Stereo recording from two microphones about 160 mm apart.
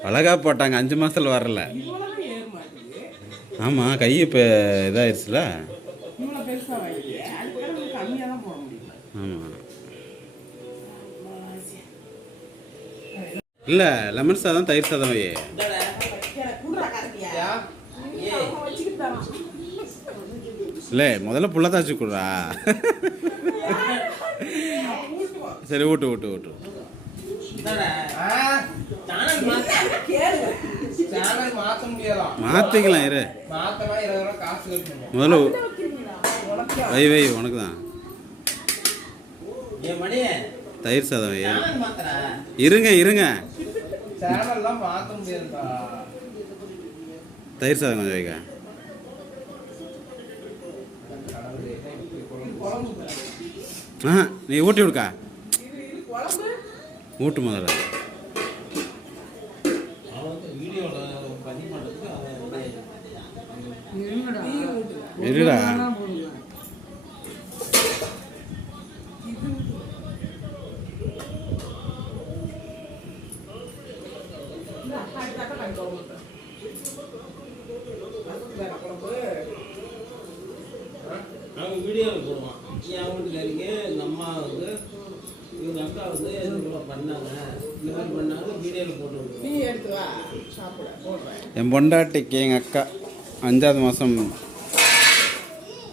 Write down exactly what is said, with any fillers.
அழகாக போட்டாங்க, அஞ்சு மாதத்தில் வரல. ஆமாம், கை இப்போ இதாகிடுச்சுல. ஆமாம், இல்லை லெமன் சாதம் தயிர் சாதம் வை. இல்லை முதல்ல புள்ளதாச்சு கொடுறா. சரி ஊட்டு ஊட்டு ஊட்டு. மாத்திக்கலாம் இரு. முதல்ல வை வை, உனக்கு தான் தயிர் சாதம் வை. இருங்க இருங்க, தயிர் சாதம் கொஞ்சம் வைக்க. ஆ நீ ஊட்டி விடுக்கா, ஊட்டு முதல்ல. இருடா, அவன் வீடியோ போடுவான். என் வீட்டுக்காரிங்க எங்கள் அம்மா வந்து எங்கள் அக்கா வந்து எதுக்குள்ள பண்ணாங்க, இந்த மாதிரி பண்ணாங்க, வீடியோவில் போட்டு நீ எடுத்து வா சாப்பிட போடுறேன். என் பொண்டாட்டிக்கு எங்கள் அக்கா அஞ்சாவது மாதம்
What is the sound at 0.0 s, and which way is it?
A man's voice, 10° left (ahead or behind).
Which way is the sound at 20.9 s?
5° right (ahead or behind).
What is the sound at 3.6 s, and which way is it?
A man's voice, 20° left (ahead or behind).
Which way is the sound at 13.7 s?
5° left (ahead or behind).